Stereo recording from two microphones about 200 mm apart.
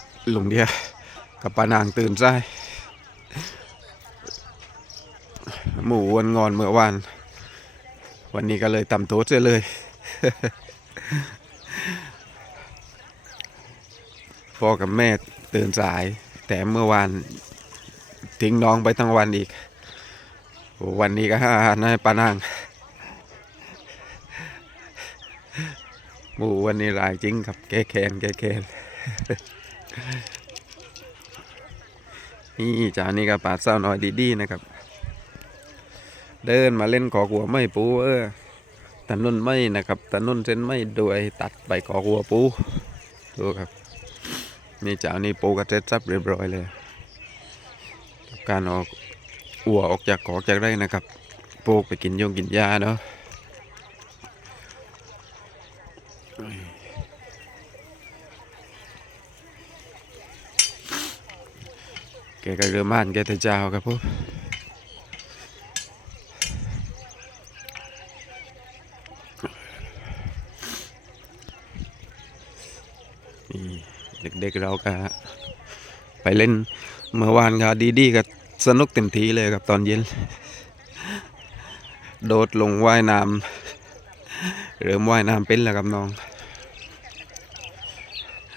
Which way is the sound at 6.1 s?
Centre (ahead or behind).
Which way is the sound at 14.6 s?
5° right (ahead or behind).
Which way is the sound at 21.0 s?
5° right (ahead or behind).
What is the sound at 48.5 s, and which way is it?
Speech, 5° right (ahead or behind).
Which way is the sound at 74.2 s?
Centre (ahead or behind).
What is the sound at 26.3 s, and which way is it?
Speech, 5° right (ahead or behind).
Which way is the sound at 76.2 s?
5° right (ahead or behind).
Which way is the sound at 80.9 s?
Centre (ahead or behind).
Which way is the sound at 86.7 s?
45° right (ahead or behind).